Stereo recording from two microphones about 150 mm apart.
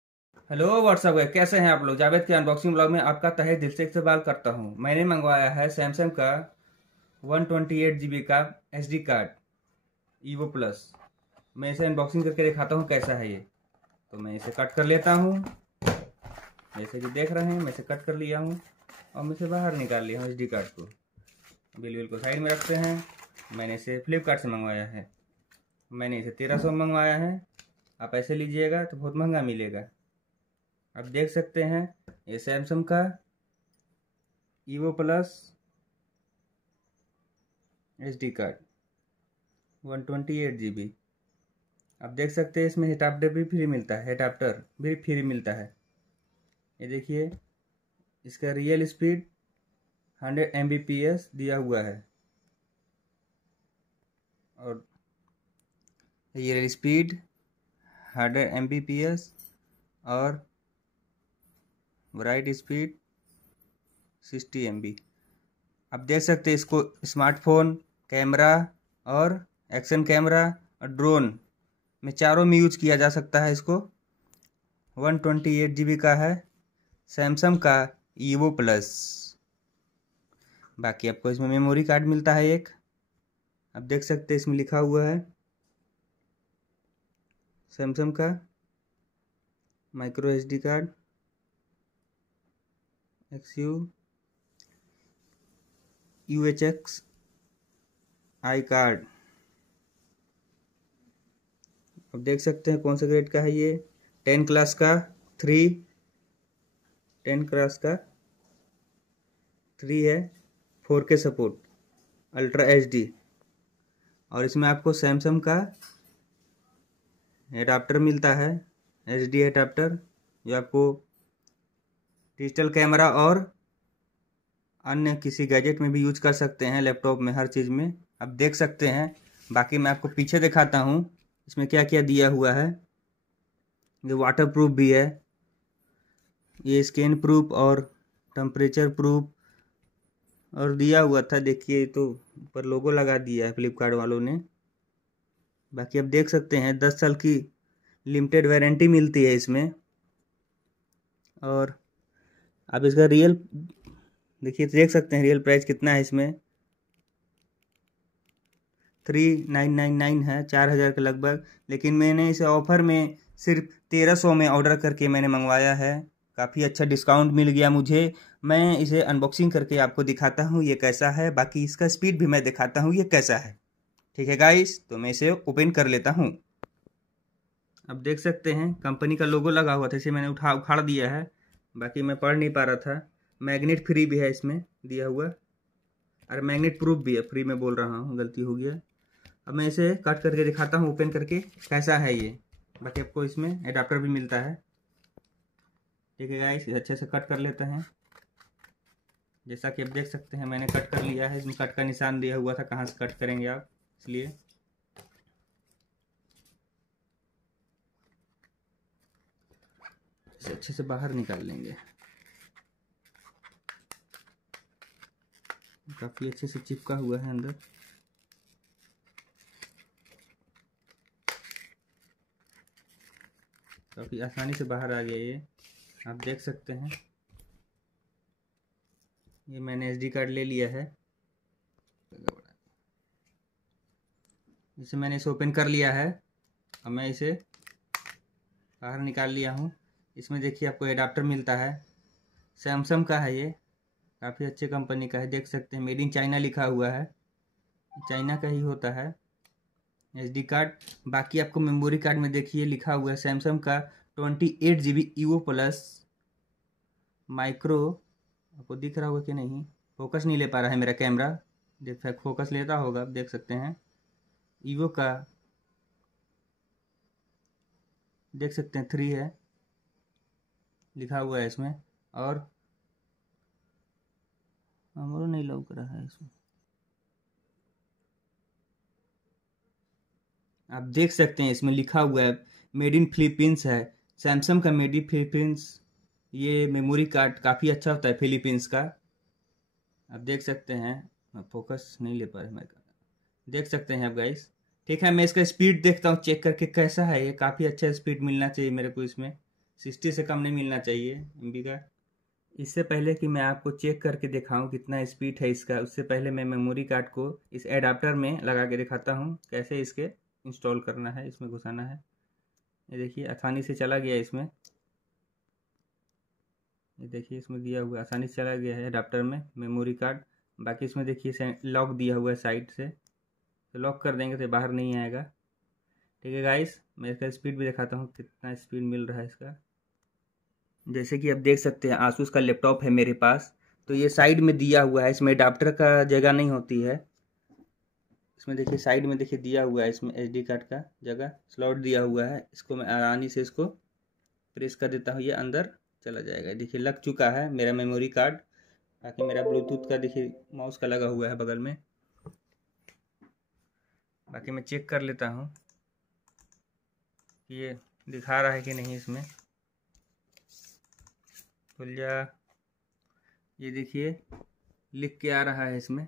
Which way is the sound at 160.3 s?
30° left (ahead or behind).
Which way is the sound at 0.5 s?
45° right (ahead or behind).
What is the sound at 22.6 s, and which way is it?
Speech, 35° right (ahead or behind).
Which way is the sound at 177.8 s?
10° right (ahead or behind).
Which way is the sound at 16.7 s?
40° right (ahead or behind).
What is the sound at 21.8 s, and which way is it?
Speech, 50° right (ahead or behind).